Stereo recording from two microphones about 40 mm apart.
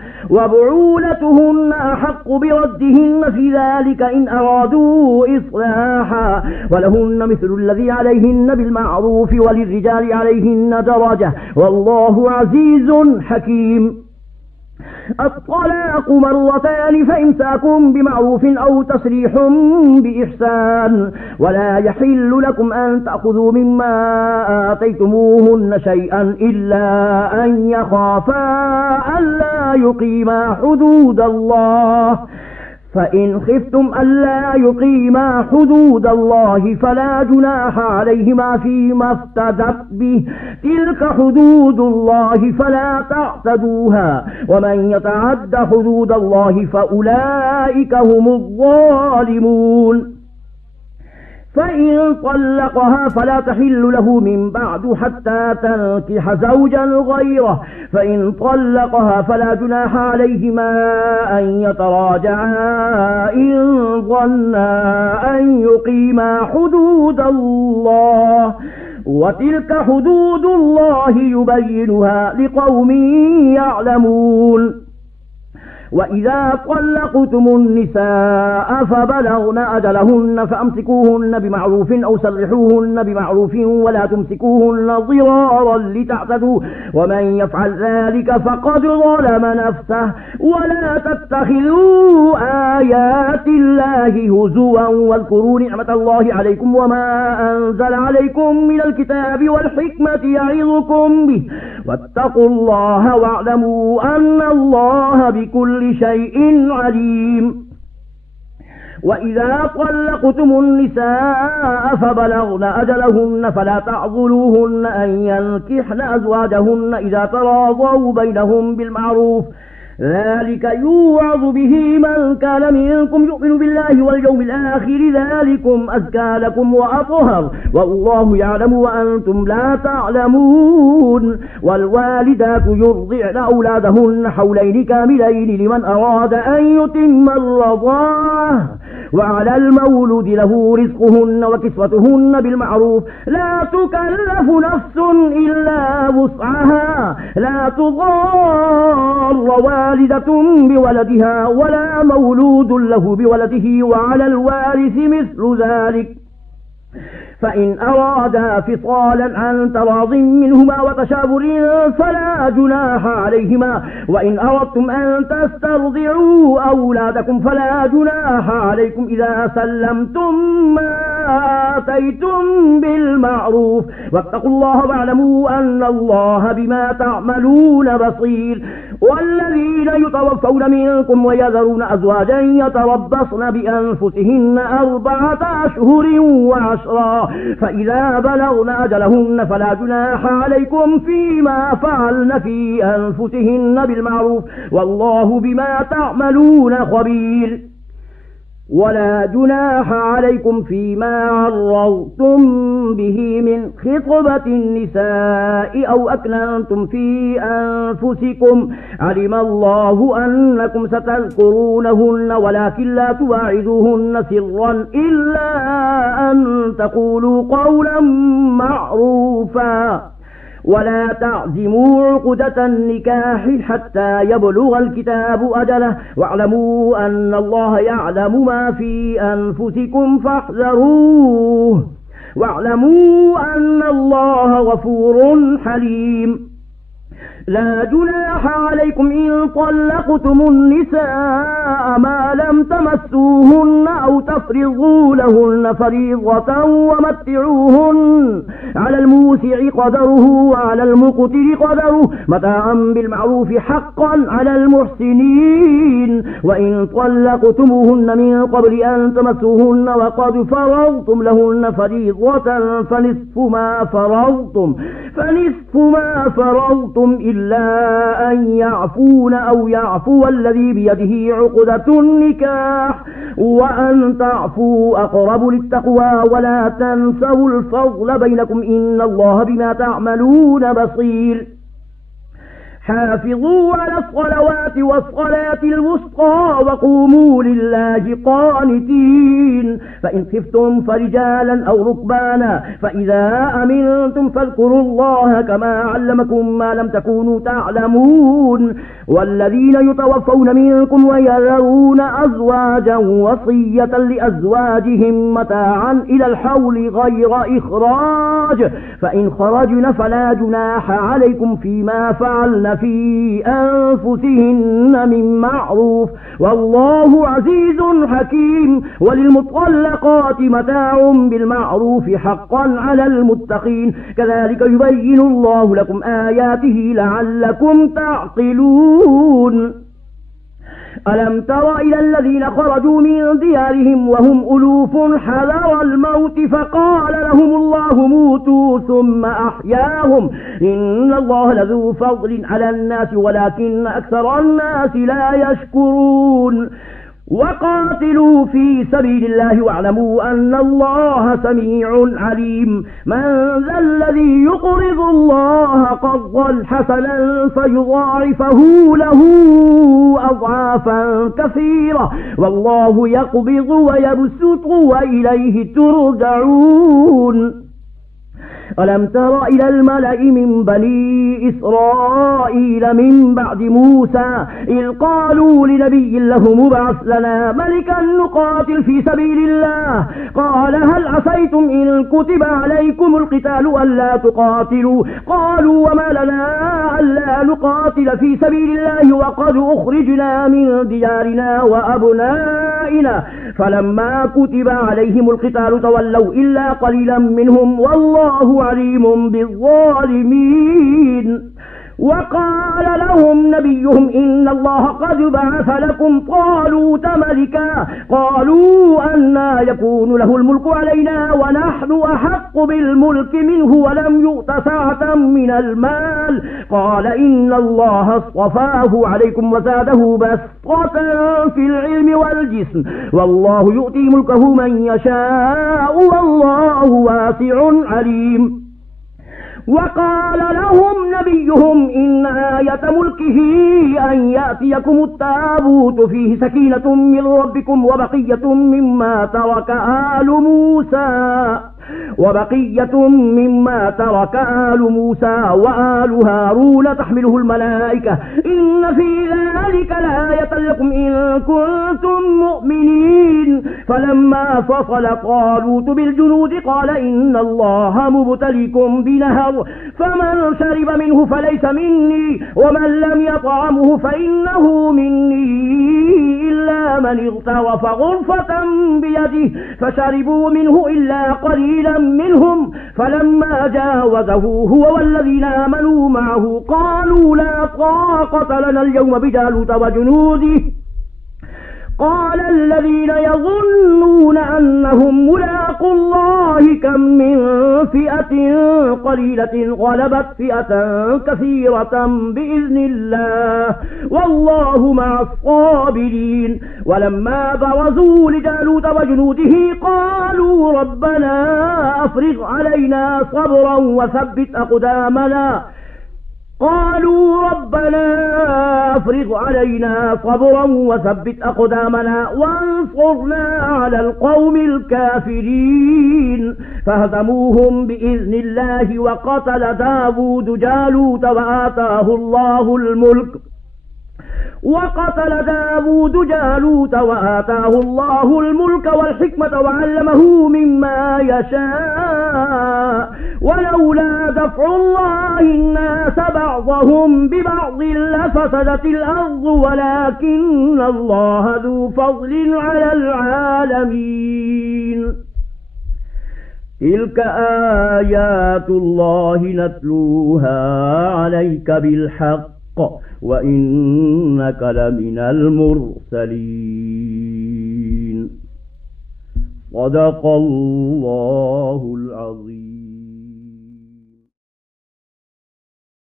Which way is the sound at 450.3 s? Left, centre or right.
Centre.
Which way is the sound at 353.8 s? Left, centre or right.
Centre.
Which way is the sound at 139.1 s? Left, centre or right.
Centre.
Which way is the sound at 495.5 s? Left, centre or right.
Centre.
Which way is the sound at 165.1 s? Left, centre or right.
Centre.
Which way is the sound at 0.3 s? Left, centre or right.
Centre.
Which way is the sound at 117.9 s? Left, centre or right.
Centre.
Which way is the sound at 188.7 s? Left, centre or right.
Centre.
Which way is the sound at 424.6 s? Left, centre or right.
Centre.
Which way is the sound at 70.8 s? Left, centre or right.
Centre.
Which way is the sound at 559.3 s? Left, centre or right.
Centre.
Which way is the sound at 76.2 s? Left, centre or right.
Centre.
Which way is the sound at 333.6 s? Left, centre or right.
Centre.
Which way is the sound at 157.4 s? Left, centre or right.
Centre.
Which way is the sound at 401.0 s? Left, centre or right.
Centre.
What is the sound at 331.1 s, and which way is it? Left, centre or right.
A man's voice, centre.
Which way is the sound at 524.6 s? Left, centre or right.
Centre.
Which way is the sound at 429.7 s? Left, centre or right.
Centre.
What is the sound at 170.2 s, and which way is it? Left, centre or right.
A man's voice, centre.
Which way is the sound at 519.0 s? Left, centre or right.
Centre.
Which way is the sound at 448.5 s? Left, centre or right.
Centre.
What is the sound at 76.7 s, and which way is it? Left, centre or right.
A man's voice, centre.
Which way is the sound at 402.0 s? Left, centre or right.
Centre.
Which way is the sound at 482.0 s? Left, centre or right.
Centre.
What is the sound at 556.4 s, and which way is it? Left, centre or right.
Mantra, centre.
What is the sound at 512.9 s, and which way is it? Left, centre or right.
Music, centre.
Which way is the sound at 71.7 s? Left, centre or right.
Centre.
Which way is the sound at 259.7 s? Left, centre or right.
Centre.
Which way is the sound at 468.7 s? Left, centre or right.
Centre.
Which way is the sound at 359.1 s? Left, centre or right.
Left.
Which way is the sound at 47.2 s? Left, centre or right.
Centre.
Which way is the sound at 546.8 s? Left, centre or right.
Centre.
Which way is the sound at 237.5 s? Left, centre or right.
Centre.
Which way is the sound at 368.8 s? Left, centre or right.
Centre.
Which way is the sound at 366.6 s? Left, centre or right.
Left.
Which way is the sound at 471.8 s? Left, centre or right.
Centre.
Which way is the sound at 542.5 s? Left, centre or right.
Centre.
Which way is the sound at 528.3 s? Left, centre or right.
Centre.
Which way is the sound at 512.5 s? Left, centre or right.
Left.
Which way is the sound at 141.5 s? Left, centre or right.
Centre.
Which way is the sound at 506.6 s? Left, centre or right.
Centre.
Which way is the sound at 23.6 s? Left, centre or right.
Centre.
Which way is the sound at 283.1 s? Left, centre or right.
Centre.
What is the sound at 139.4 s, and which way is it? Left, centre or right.
Female singing, centre.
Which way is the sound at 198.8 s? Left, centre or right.
Centre.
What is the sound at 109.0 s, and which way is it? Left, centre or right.
A man's voice, centre.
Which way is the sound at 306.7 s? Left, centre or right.
Centre.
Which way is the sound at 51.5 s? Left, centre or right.
Centre.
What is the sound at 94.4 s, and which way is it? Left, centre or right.
A man's voice, centre.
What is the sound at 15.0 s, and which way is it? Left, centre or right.
A man's voice, centre.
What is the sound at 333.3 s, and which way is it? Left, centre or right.
Female singing, centre.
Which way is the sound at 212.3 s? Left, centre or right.
Centre.